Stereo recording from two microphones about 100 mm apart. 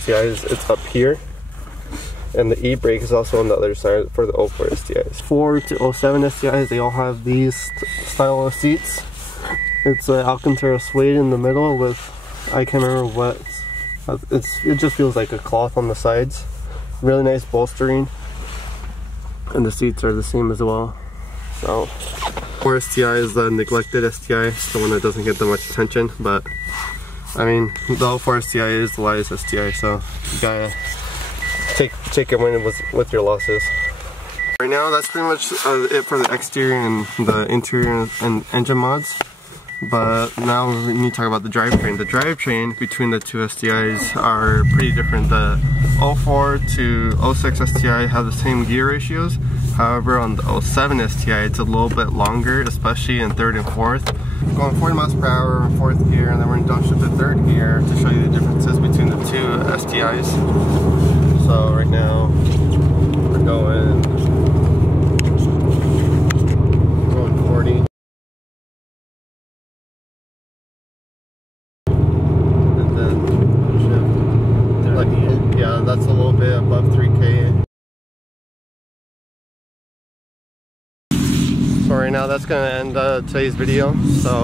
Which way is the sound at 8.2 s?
50° left (ahead or behind).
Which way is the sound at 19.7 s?
55° left (ahead or behind).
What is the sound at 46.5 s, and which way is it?
Speech, 10° left (ahead or behind).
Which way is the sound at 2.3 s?
25° left (ahead or behind).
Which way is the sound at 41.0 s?
15° left (ahead or behind).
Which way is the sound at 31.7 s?
45° left (ahead or behind).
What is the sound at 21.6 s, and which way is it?
Speech, 20° left (ahead or behind).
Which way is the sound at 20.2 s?
35° left (ahead or behind).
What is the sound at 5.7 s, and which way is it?
Speech, 20° left (ahead or behind).